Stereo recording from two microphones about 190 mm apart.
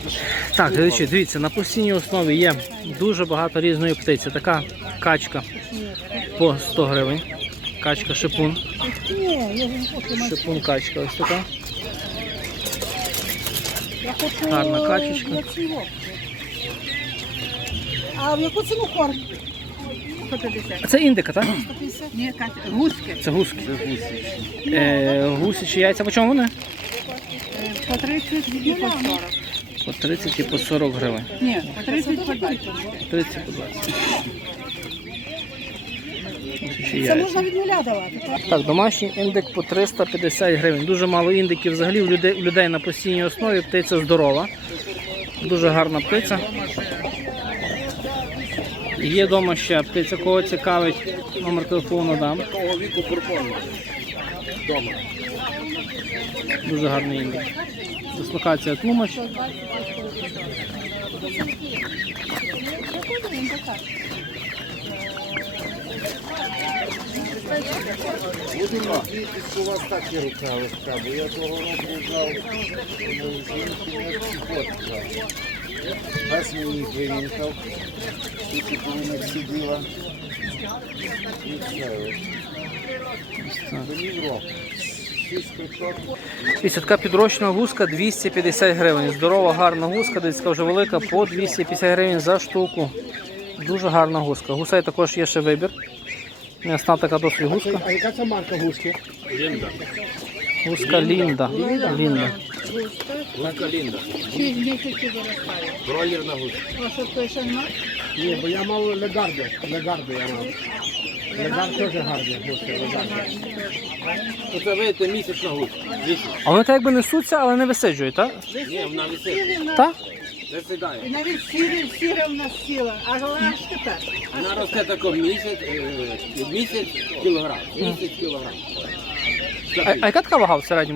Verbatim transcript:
Так, глядачі, дивіться, на постійній основі є дуже багато різної птиці. Така качка по сто гривень. Качка шипун. Шипун качка ось така. Гарна качечка. А в яку ціну корм? Це індика, так? Ні, гуски. Це гуски. Е, гусячі яйця, по чому вони? По тридцять і по сорок. По тридцять і по сорок гривень. Ні, по тридцять по двадцять. тридцять по двадцять. Це можна від нуля давати, так? Так, домашній індик по триста п'ятдесят гривень. Дуже мало індиків взагалі в людей, в людей на постійній основі. Птиця здорова. Дуже гарна птиця. Є вдома ще птиця, кого цікавить, номер телефону дам. Дуже гарний індик. Дислокація тлумач. У вас так і рука легка, бо я того року взяв, раз мені їх вивінкав, тільки коли не сиділа, і все. До Європи. Ось така підрощена гуска двісті п'ятдесят гривень. Здорова, гарна гуска, десь вже велика, по двісті п'ятдесят гривень за штуку. Дуже гарна гуска. Гусей також є ще вибір. М'ясна така досить гуска. А яка це марка гуски? Лінда. Гуска Лінда. Лінда. Лінда. Гуска Лінда. шість місяців виростає. Бройлерна гуска. А що це ще нема? Ні, бо я мав легарди. Легарди я мав. Легард теж гарний гуски. Це, видите, місячна гуска. А вони так якби несуться, але не висиджують, так? Ні, вона висиджує. Так? І навіть сіра в нас сіла, а вона ж тепер. Вона росте тако місяць, місяць кілограм, місяць кілограм. А, а яка така вага в середньому?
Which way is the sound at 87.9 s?
15° right (ahead or behind).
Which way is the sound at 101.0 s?
5° right (ahead or behind).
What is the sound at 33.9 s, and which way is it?
Speech, 35° left (ahead or behind).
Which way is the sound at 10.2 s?
15° left (ahead or behind).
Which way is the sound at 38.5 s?
5° left (ahead or behind).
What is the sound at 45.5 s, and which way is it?
Speech, 15° left (ahead or behind).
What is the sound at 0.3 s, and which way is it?
Speech, 10° left (ahead or behind).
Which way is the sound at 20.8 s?
5° left (ahead or behind).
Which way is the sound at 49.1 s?
Centre (ahead or behind).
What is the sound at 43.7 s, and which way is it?
Speech, 10° left (ahead or behind).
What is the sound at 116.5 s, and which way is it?
Speech, 10° right (ahead or behind).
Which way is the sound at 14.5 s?
5° left (ahead or behind).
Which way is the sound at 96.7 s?
5° right (ahead or behind).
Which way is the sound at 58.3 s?
Centre (ahead or behind).